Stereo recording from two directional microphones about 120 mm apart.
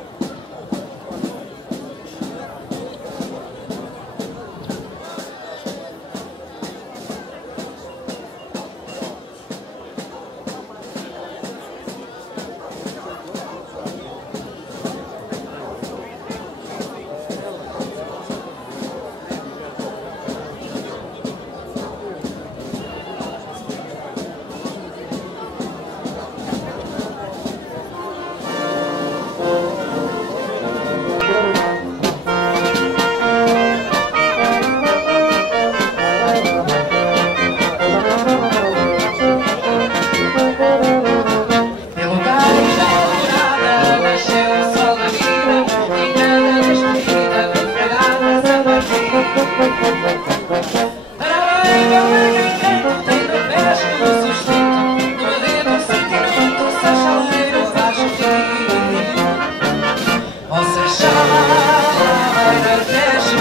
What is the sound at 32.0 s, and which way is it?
Music, 5° right (ahead or behind).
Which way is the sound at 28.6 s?
35° right (ahead or behind).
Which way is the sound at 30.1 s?
40° right (ahead or behind).